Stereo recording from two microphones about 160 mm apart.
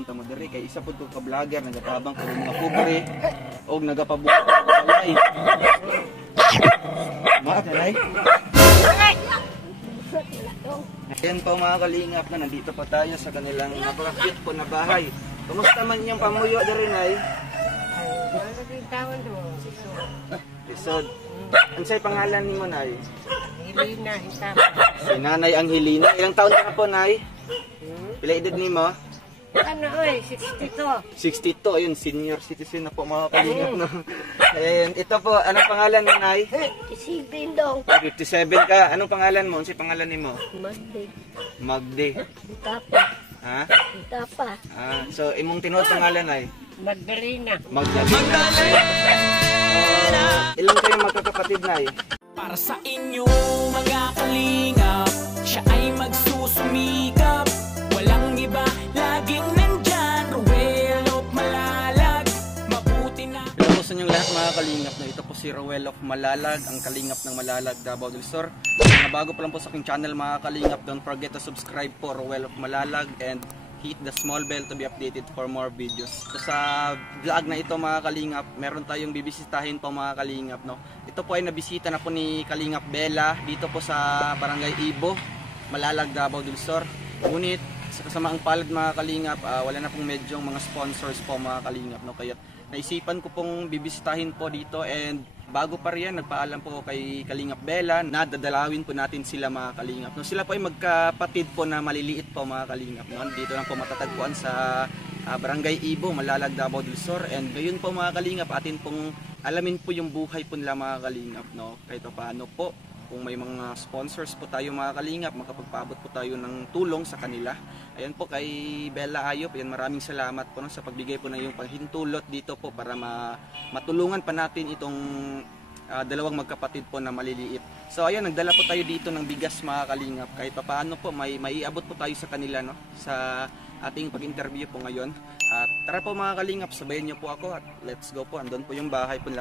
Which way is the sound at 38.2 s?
90° left.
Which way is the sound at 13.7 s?
30° right (ahead or behind).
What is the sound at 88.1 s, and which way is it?
Speech, 5° left (ahead or behind).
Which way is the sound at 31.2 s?
25° left (ahead or behind).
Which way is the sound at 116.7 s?
Centre (ahead or behind).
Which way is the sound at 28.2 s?
20° left (ahead or behind).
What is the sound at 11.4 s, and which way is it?
Speech, 75° left (ahead or behind).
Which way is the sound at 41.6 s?
90° left.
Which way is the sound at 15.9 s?
25° left (ahead or behind).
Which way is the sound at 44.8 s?
90° left.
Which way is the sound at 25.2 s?
25° left (ahead or behind).